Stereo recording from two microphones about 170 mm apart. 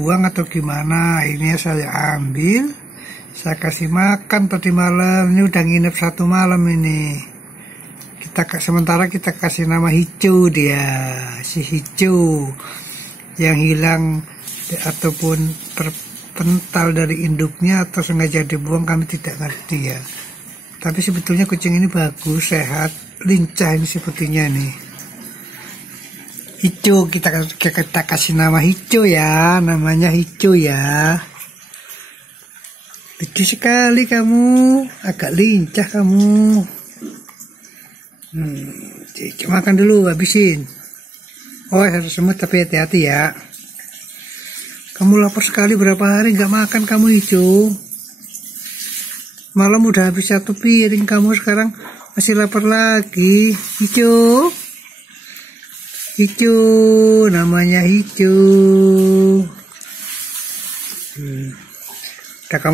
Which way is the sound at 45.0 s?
20° left (ahead or behind).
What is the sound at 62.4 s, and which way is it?
Speech, 10° left (ahead or behind).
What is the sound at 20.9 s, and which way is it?
Speech, 20° left (ahead or behind).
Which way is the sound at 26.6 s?
25° left (ahead or behind).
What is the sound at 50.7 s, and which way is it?
Speech, 20° left (ahead or behind).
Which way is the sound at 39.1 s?
20° left (ahead or behind).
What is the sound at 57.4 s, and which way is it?
Speech, 20° left (ahead or behind).